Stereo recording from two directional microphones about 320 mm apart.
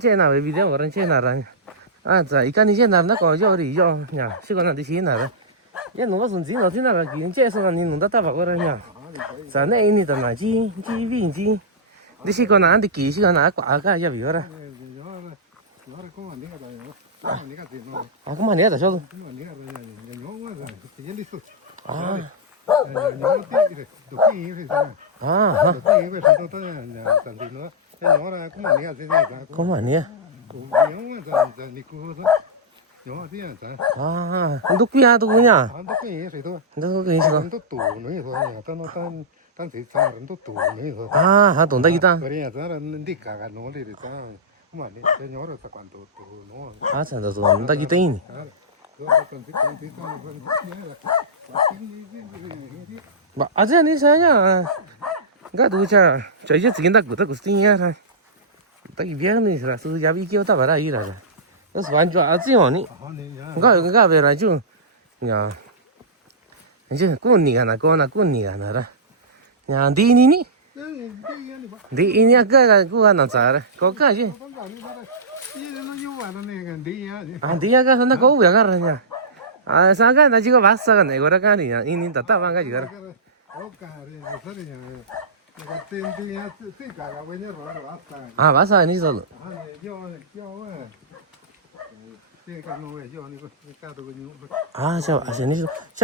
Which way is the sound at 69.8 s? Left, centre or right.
Right.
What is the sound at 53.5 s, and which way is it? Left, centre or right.
Speech, right.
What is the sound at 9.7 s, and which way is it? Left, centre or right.
Speech, right.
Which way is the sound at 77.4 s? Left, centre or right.
Right.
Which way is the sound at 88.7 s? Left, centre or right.
Right.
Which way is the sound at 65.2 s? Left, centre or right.
Right.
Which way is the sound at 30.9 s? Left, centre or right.
Right.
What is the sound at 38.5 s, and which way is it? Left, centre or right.
Speech, right.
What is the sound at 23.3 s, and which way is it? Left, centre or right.
Speech, right.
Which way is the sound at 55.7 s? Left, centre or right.
Right.